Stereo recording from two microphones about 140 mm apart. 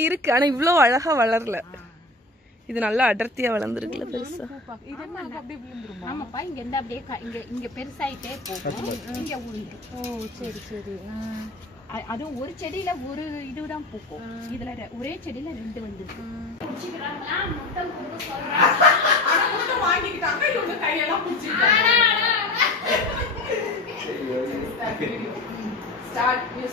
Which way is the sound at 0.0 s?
15° right (ahead or behind).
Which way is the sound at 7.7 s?
Centre (ahead or behind).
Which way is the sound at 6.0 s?
25° left (ahead or behind).